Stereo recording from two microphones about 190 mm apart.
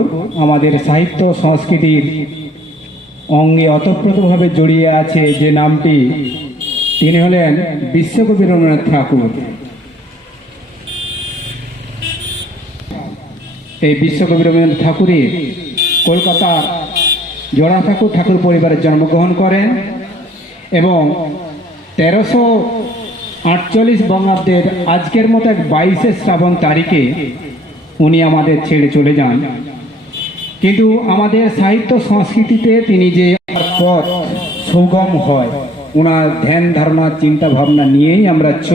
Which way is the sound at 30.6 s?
35° left (ahead or behind).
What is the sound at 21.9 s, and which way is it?
A man's voice, 35° left (ahead or behind).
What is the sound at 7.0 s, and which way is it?
A man's voice, 35° left (ahead or behind).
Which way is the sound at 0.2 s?
30° left (ahead or behind).